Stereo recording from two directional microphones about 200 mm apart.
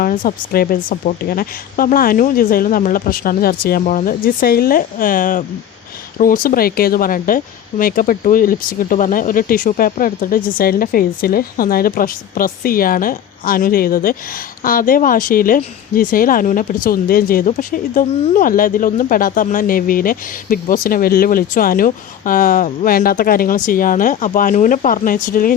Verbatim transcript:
Subscribe ചെയ്ത് support ചെയ്യണേ. അപ്പോൾ നമ്മൾ അനു ജിസയിലും തമ്മിലുള്ള പ്രശ്നമാണ് ചർച്ച ചെയ്യാൻ പോകുന്നത്. ജിസയിൽ റൂൾസ് ബ്രേക്ക് ചെയ്ത് പറഞ്ഞിട്ട് മേക്കപ്പ് ഇട്ടു, ലിപ്സ്റ്റിക് ഇട്ടു പറഞ്ഞ് ഒരു ടിഷ്യൂ പേപ്പർ എടുത്തിട്ട് ജിസൈലിൻ്റെ ഫേസിൽ നന്നായിട്ട് പ്രസ് പ്രസ് ചെയ്യാണ് അനു ചെയ്തത്. അതേ വാശിയിൽ ജിസൈൽ അനുവിനെ പിടിച്ച് ഉന്തുകയും ചെയ്തു. പക്ഷേ ഇതൊന്നുമല്ല, ഇതിലൊന്നും പെടാത്ത നമ്മളെ നെവീനെ ബിഗ് ബോസിനെ വെല്ലുവിളിച്ചു. അനു വേണ്ടാത്ത കാര്യങ്ങൾ ചെയ്യാണ്. അപ്പോൾ അനുവിനെ പറഞ്ഞയച്ചിട്ടില്ലെങ്കിൽ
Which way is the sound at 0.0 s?
45° left (ahead or behind).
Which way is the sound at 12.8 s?
45° left (ahead or behind).